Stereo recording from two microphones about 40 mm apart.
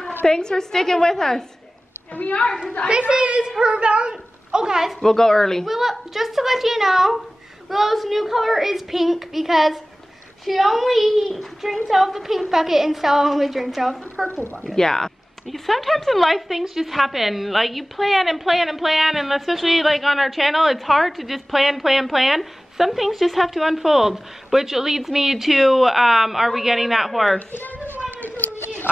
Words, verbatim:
Thanks for sticking with us. And we are. This is her Valentine. Oh, guys. We'll go early. Willow, just to let you know, Willow's new color is pink because she only drinks out of the pink bucket and Stella only drinks out of the purple bucket. Yeah. Sometimes in life things just happen. Like you plan and plan and plan, and especially like on our channel, it's hard to just plan, plan, plan. Some things just have to unfold, which leads me to, um, are we getting that horse?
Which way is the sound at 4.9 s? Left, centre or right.
Centre.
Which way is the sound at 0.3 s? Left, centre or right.
Centre.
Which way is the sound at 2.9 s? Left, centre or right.
Right.